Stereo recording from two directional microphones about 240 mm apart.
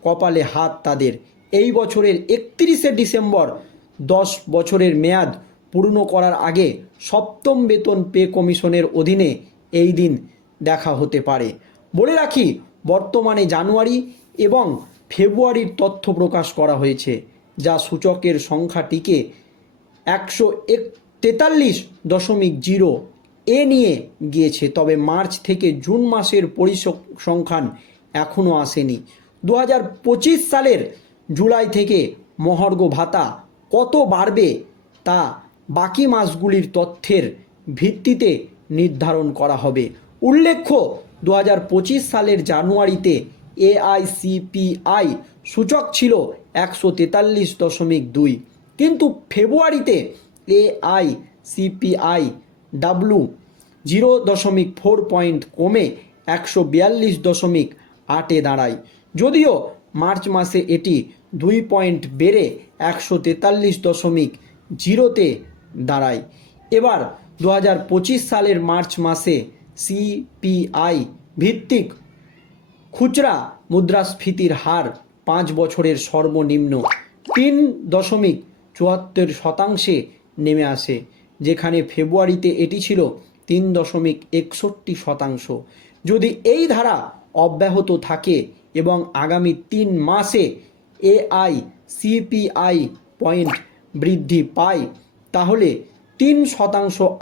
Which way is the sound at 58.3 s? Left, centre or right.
Left.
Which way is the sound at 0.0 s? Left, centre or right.
Left.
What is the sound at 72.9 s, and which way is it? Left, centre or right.
Speech, left.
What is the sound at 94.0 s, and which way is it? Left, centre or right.
Speech, left.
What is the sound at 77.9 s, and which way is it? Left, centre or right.
Speech, left.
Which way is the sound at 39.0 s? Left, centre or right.
Left.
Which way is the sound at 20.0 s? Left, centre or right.
Left.